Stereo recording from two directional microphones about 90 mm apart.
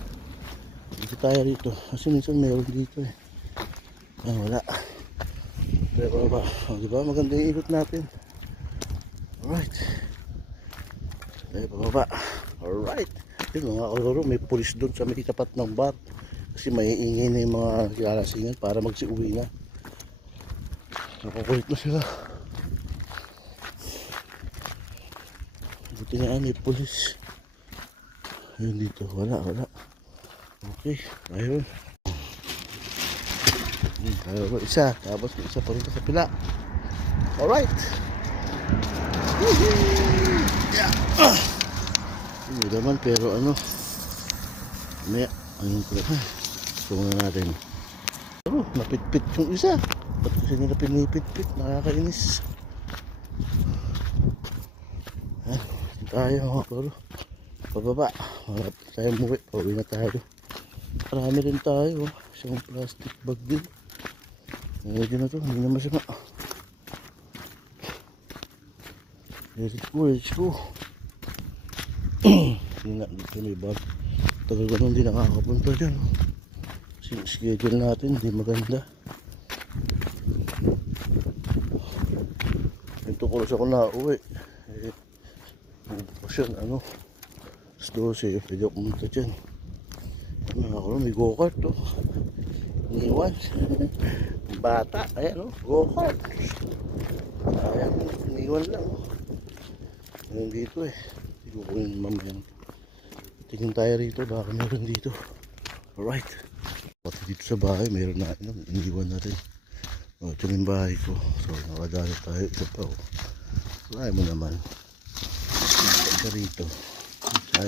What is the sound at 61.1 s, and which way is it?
Speech, 60° right (ahead or behind).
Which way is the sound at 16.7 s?
60° right (ahead or behind).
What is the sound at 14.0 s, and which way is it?
Speech, 40° right (ahead or behind).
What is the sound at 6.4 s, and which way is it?
Speech, 90° right.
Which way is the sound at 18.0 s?
60° right (ahead or behind).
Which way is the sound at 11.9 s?
30° right (ahead or behind).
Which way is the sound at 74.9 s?
55° right (ahead or behind).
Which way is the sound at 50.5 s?
25° right (ahead or behind).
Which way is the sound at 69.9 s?
65° right (ahead or behind).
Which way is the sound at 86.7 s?
25° right (ahead or behind).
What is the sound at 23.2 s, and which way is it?
Walk, 45° left (ahead or behind).